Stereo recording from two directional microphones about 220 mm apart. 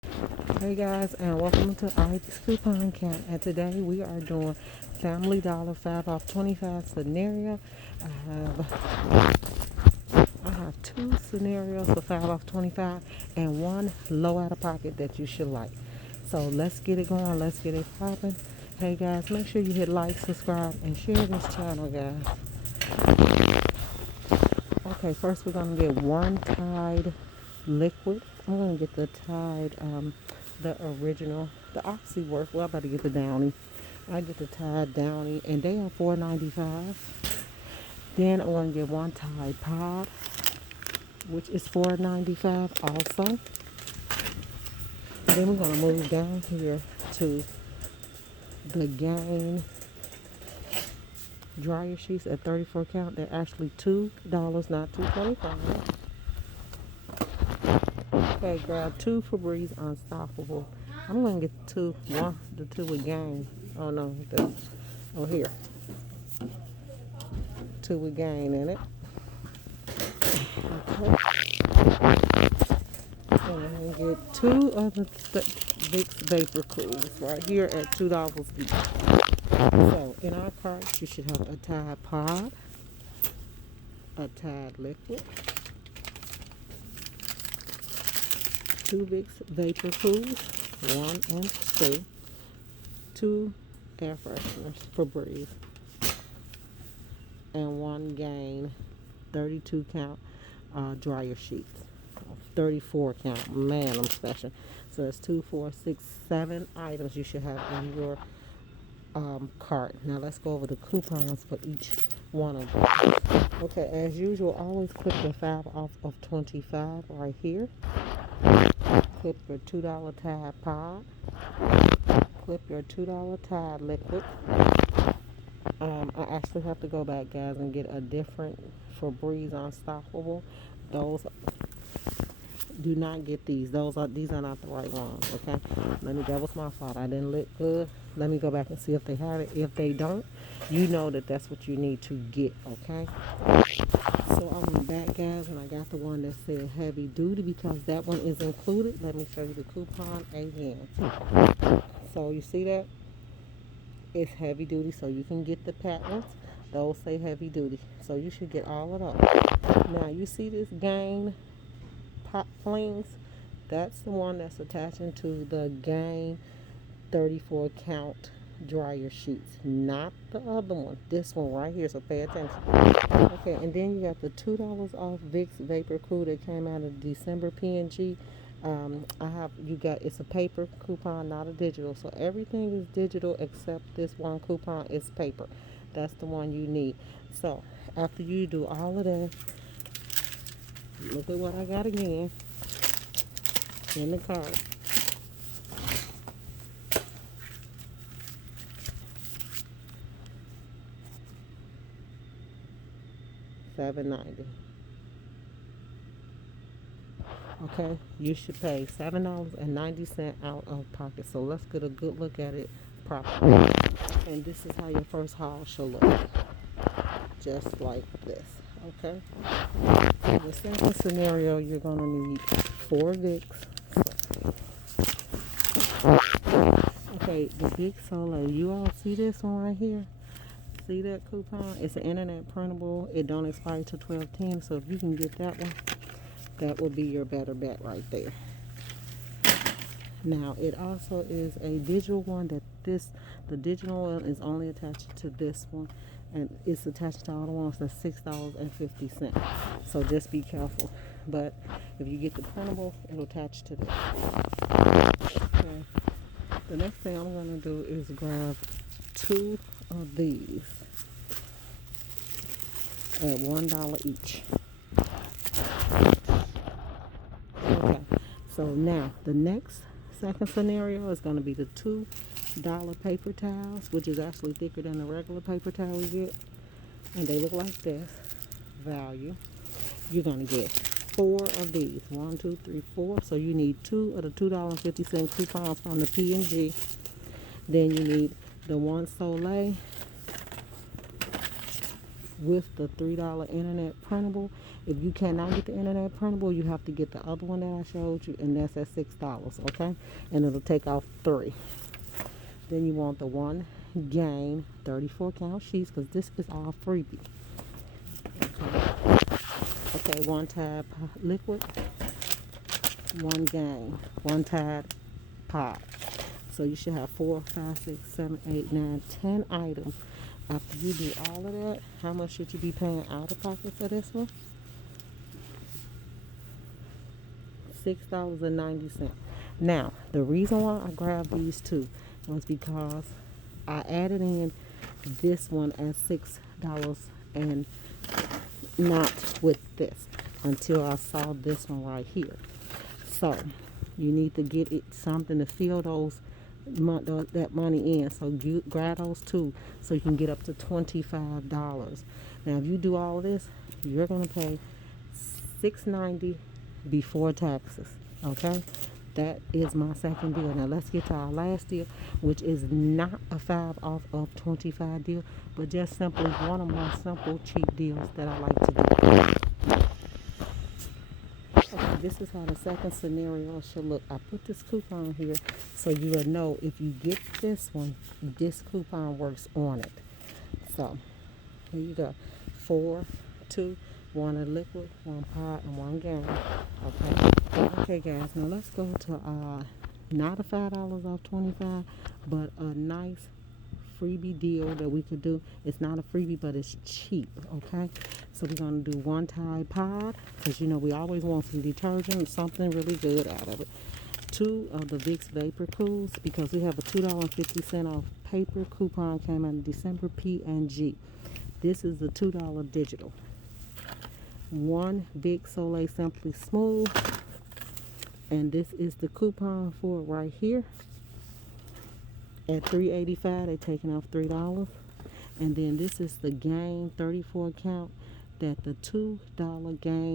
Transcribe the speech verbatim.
Hey guys, and welcome to Ike's Coupon Camp. And today we are doing Family Dollar five off twenty-five scenario. I have I have two scenarios for five off twenty-five and one low out of pocket that you should like. So let's get it going. Let's get it popping. Hey guys, make sure you hit like, subscribe, and share this channel, guys. Okay, first we're gonna get one Tide liquid. I'm gonna get the Tide, um, the original, the Oxy work. Well, I'm about to get the Downy. I get the Tide Downy, and they are four ninety-five. Then I'm gonna get one Tide Pod, which is four ninety-five also. Then we're gonna move down here to the Gain dryer sheets at thirty-four count. They're actually two dollars, not two twenty-five. Okay, grab two Febreze Unstoppable. I'm gonna get two, one, the two with Gain. Oh no, that's oh here. Two with Gain in it. Okay. And I'm gonna get two of the Vicks Vapor Cools right here at two dollars each. So in our cart, you should have a Tide Pod, a Tide Liquid, two Vicks Vapor Cools, one and two, two air fresheners for Febreze, and one Gain thirty-two count uh, dryer sheets, thirty-four count. Man, I'm special. So that's two, four, six, seven items you should have in your um, cart. Now let's go over the coupons for each one of them. Okay, as usual, always click the five off of twenty-five right here. Clip your two dollar Tide Pod. Clip your two dollar Tide Liquid. Um, I actually have to go back, guys, and get a different Febreze Unstoppable. Those do not get these. Those are these are not the right ones. Okay, let me. That was my fault. I didn't look good. Let me go back and see if they have it. If they don't, you know that that's what you need to get. Okay. So I'm back, guys, and I got the one that said heavy duty because that one is included. Let me show you the coupon again. So you see that? It's heavy duty, so you can get the patents. Those say heavy duty. So you should get all of those. Now you see this Gain pop flings? That's the one that's attaching to the Gain thirty-four count dryer sheets, not the other one. This one right here, so pay attention. Okay, and then you got the two dollars off Vicks Vapor Cool that came out of December P and G. Um, I have, you got, it's a paper coupon, not a digital. So everything is digital except this one coupon is paper. That's the one you need. So after you do all of that, look at what I got again in the cart. seven ninety. Okay, you should pay seven dollars and ninety cents out of pocket. So let's get a good look at it properly. And this is how your first haul should look. Just like this. Okay. In the second scenario, you're gonna need four Vicks. Okay, the Big Solo. You all see this one right here? See that coupon? It's an internet printable. It don't expire till twelve ten. So if you can get that one, that will be your better bet right there. Now it also is a digital one that this, the digital one is only attached to this one, and it's attached to all the ones that's six dollars and fifty cents. So just be careful. But if you get the printable, it'll attach to this. Okay. The next thing I'm going to do is grab two of these at one dollar each. Okay. So now the next second scenario is going to be the two dollar paper towels, which is actually thicker than the regular paper towel we get, and they look like this. Value, you're going to get four of these. One, two, three, four. So you need two of the two dollars and fifty cent coupons from the P and G. Then you need the one Soleil with the three dollar internet printable. If you cannot get the internet printable, you have to get the other one that I showed you, and that's at six dollars, okay? And it'll take off three. Then you want the one Gain thirty-four count sheets, because this is all freebie. Okay. Okay, one tab liquid, one Gain, one tab pod. So you should have four, five, six, seven, eight, nine, ten items. After you do all of that, how much should you be paying out of pocket for this one? six dollars and ninety cents. Now, the reason why I grabbed these two was because I added in this one at six dollars and not with this until I saw this one right here. So, you need to get it something to fill those that money in. So you grab those two so you can get up to twenty-five dollars. Now, if you do all of this, you're going to pay six ninety before taxes. Okay, that is my second deal. Now let's get to our last deal, which is not a five off of twenty-five deal, but just simply one of my simple cheap deals that I like to do. Okay, this is how the second scenario should look. I put this coupon here so you will know if you get this one, this coupon works on it. So here you go. Four, two, one a liquid, one pot, and one Gain. Okay. Okay, guys. Now let's go to uh, not a five dollars off twenty-five, but a nice freebie deal that we could do. It's not a freebie, but it's cheap. Okay. So we're gonna do one Tide Pod, because you know we always want some detergent, something really good out of it. Two of the Vicks Vapor Cools, because we have a two dollars and fifty cents off paper coupon came out in December. P and G. This is the two dollar digital. One Vicks Soleil Simply Smooth, and this is the coupon for it right here at three eighty-five. They're taking off three dollars. And then this is the Gain thirty-four count, that the two dollar Gain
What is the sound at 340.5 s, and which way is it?
Speech, 15° right (ahead or behind).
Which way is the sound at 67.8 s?
15° right (ahead or behind).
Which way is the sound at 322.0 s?
25° right (ahead or behind).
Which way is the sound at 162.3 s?
10° right (ahead or behind).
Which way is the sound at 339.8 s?
15° right (ahead or behind).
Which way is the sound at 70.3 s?
20° right (ahead or behind).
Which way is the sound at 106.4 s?
5° left (ahead or behind).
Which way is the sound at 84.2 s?
15° right (ahead or behind).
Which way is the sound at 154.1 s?
20° right (ahead or behind).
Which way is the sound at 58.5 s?
10° right (ahead or behind).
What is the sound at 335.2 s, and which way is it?
Speech, 15° right (ahead or behind).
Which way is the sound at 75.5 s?
30° right (ahead or behind).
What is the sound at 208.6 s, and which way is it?
A woman's voice, centre (ahead or behind).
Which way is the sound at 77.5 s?
5° right (ahead or behind).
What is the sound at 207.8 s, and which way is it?
Speech, 20° right (ahead or behind).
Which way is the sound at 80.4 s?
25° right (ahead or behind).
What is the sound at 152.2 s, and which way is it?
Speech, 20° right (ahead or behind).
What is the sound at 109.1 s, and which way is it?
Speech, 20° right (ahead or behind).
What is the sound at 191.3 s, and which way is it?
A woman's voice, 20° right (ahead or behind).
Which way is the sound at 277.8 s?
10° right (ahead or behind).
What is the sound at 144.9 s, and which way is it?
Speech, 25° right (ahead or behind).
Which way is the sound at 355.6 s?
15° right (ahead or behind).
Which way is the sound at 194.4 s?
35° right (ahead or behind).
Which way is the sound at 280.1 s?
25° right (ahead or behind).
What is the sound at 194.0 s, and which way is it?
A woman's voice, 15° right (ahead or behind).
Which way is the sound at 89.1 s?
25° right (ahead or behind).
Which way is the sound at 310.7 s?
20° right (ahead or behind).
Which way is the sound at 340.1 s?
25° right (ahead or behind).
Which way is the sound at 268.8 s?
10° right (ahead or behind).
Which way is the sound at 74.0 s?
20° right (ahead or behind).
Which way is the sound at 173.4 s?
20° right (ahead or behind).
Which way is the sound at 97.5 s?
20° right (ahead or behind).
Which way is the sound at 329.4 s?
5° right (ahead or behind).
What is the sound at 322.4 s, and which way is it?
Speech, 15° right (ahead or behind).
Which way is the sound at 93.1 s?
20° right (ahead or behind).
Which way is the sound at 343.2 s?
20° right (ahead or behind).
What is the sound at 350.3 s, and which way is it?
Speech, 5° left (ahead or behind).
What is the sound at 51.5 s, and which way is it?
Speech, 15° right (ahead or behind).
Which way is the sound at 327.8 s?
20° right (ahead or behind).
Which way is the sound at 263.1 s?
15° right (ahead or behind).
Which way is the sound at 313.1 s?
15° right (ahead or behind).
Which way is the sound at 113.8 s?
20° right (ahead or behind).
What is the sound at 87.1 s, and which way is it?
Crumpling, 35° right (ahead or behind).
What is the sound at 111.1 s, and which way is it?
Speech, 25° right (ahead or behind).